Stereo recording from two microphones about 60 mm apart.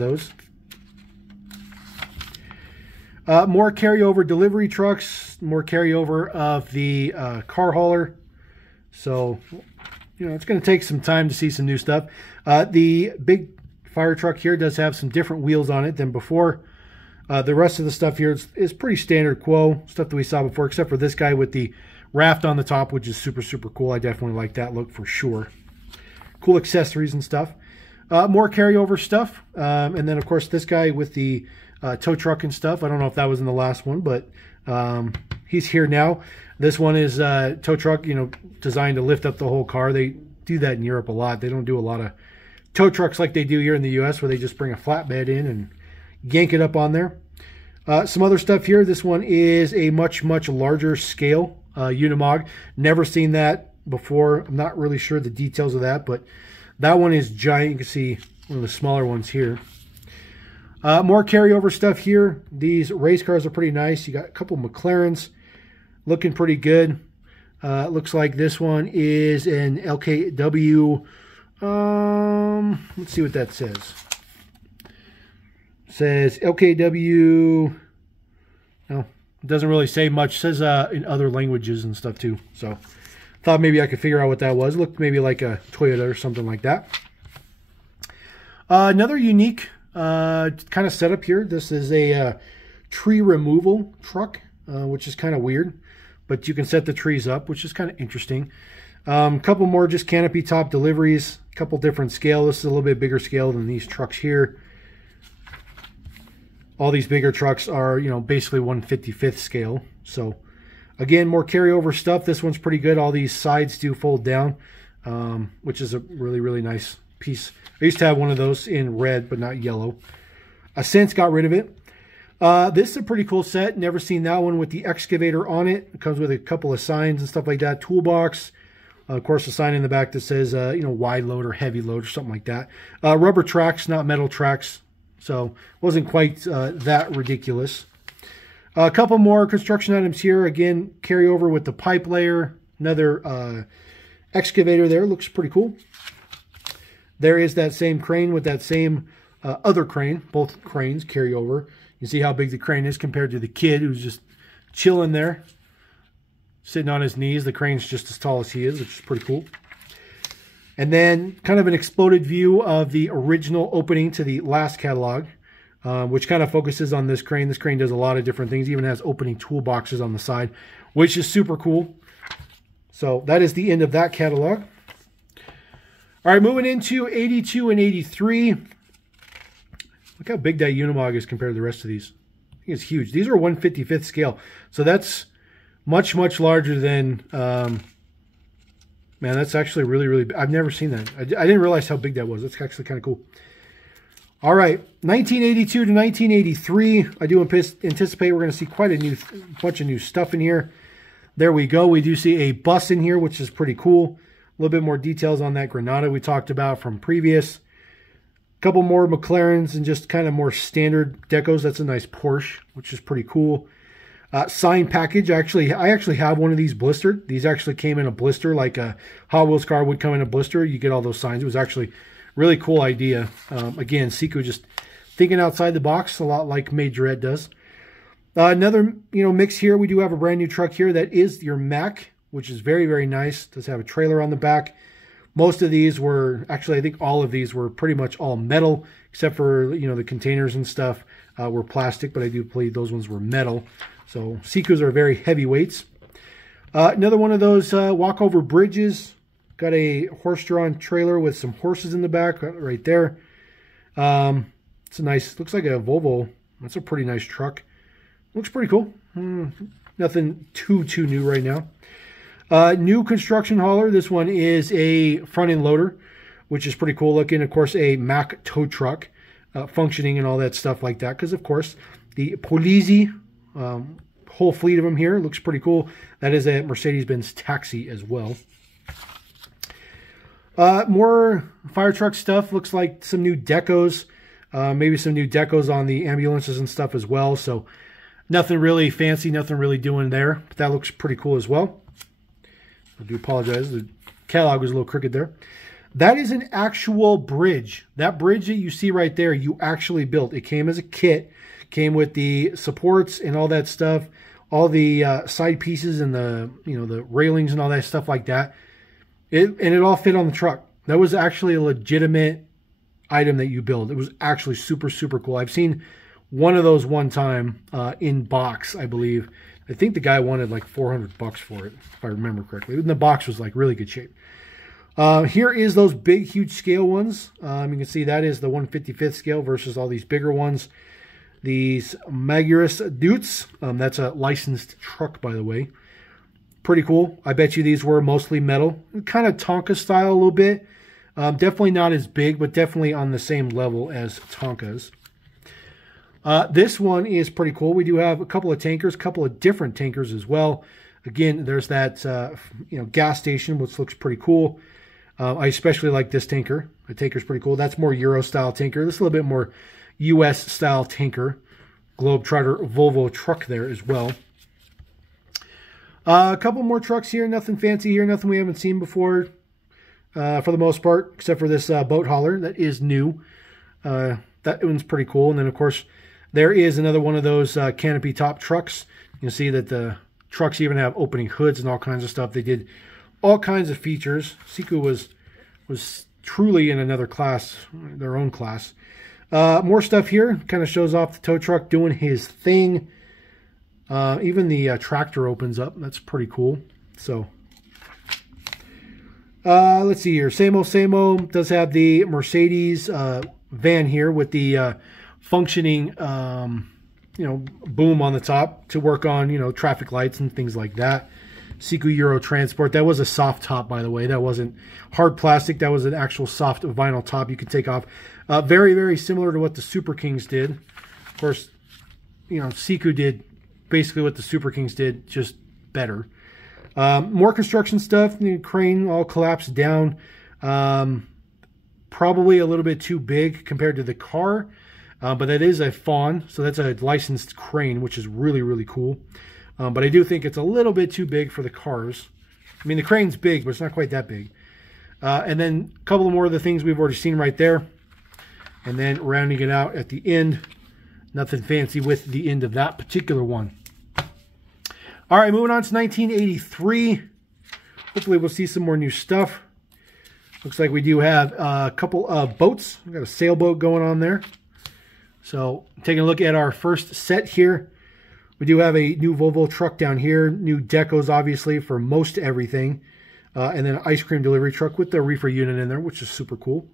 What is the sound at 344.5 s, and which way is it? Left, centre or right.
Speech, right.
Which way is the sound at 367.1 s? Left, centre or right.
Right.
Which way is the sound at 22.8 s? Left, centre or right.
Right.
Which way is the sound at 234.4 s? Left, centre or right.
Right.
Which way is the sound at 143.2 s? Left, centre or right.
Right.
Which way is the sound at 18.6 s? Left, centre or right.
Right.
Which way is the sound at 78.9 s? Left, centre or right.
Right.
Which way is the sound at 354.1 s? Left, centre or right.
Right.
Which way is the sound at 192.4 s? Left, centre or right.
Right.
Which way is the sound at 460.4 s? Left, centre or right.
Right.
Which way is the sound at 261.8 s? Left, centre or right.
Right.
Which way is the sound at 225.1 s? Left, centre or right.
Right.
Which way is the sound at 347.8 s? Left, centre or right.
Right.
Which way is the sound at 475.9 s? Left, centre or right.
Right.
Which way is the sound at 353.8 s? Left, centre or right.
Right.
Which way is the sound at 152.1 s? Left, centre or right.
Right.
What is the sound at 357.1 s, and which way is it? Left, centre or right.
Speech, right.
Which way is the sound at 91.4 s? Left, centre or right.
Right.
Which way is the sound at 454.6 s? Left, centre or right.
Centre.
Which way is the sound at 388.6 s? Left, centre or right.
Right.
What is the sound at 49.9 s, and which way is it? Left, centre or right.
Speech, right.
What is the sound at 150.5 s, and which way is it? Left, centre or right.
Speech, right.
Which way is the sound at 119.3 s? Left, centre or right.
Right.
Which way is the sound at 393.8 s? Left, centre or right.
Right.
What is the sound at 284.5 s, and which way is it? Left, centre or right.
Speech, right.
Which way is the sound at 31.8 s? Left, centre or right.
Right.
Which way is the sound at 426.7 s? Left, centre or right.
Right.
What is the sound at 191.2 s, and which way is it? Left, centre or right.
Speech, centre.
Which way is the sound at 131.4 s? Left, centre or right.
Right.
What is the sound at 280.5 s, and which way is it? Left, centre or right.
Speech, right.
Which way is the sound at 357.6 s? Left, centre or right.
Right.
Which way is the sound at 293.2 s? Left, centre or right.
Right.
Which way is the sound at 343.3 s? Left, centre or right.
Centre.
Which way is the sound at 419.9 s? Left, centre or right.
Right.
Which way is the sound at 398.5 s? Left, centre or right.
Right.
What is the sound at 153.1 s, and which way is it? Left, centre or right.
Speech, right.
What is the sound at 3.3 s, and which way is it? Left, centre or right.
Speech, right.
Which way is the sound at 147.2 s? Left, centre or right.
Right.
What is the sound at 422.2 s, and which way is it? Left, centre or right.
Speech, right.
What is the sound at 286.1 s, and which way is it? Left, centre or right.
Speech, right.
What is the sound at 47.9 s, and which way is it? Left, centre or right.
Speech, right.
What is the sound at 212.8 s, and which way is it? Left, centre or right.
Speech, right.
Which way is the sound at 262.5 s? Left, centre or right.
Right.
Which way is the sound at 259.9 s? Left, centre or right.
Right.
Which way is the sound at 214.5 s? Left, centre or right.
Right.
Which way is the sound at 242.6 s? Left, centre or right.
Right.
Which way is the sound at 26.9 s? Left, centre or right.
Right.